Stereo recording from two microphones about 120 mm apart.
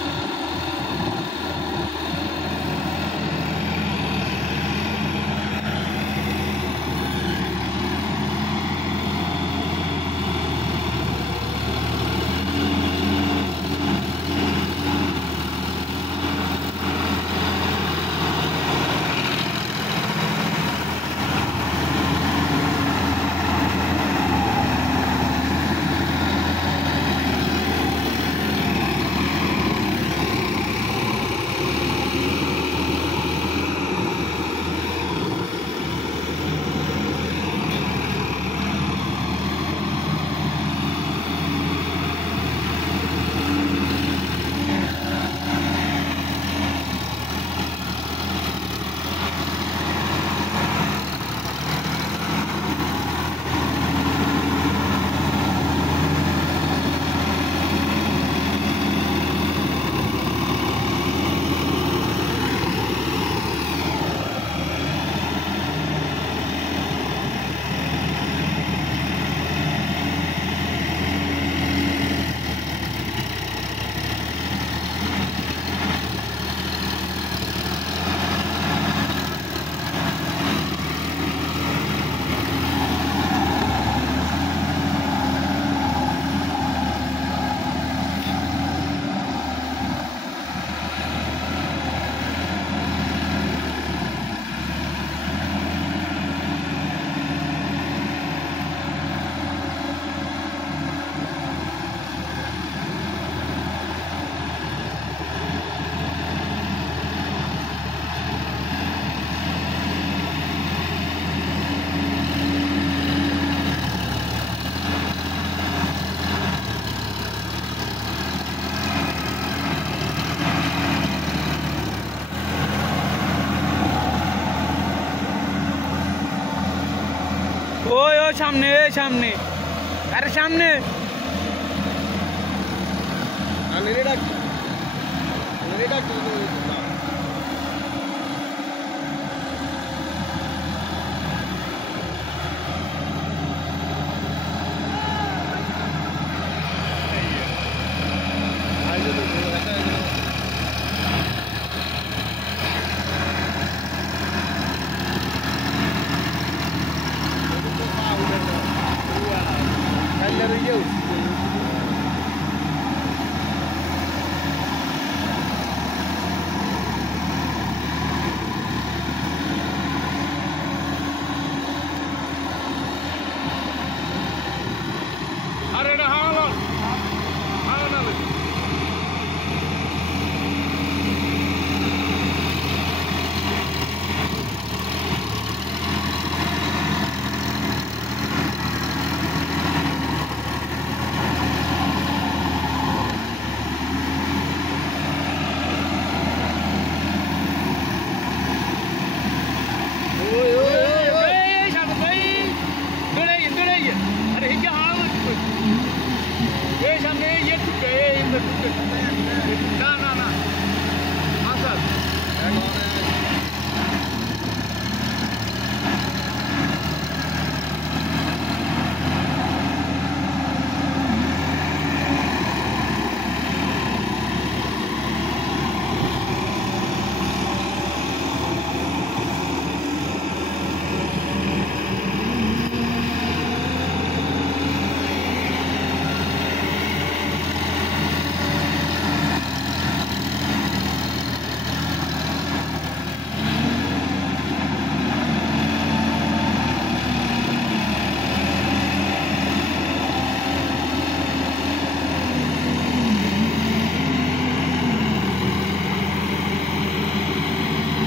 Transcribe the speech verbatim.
সামনে সামনে আরে সামনে আমি রে ডাক রে ডাক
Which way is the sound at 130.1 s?
20° right (ahead or behind).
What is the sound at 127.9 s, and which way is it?
Vehicle, 20° right (ahead or behind).